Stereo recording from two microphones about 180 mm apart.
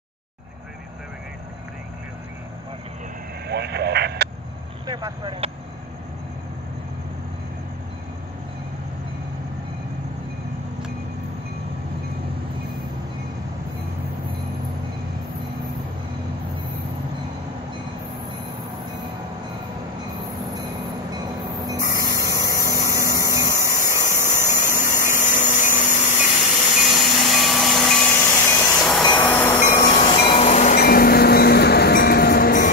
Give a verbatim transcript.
One south. Clear my footing.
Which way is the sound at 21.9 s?
20° right (ahead or behind).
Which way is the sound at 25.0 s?
15° right (ahead or behind).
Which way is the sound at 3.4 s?
65° right (ahead or behind).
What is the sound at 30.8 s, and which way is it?
Train, 55° left (ahead or behind).